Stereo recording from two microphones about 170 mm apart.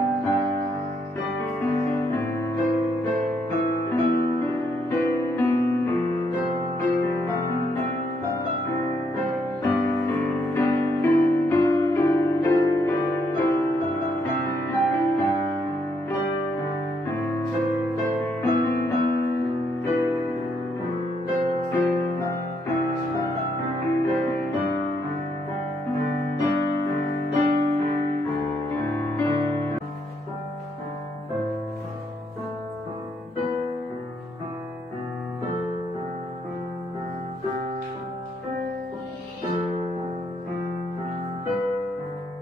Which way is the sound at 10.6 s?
15° left (ahead or behind).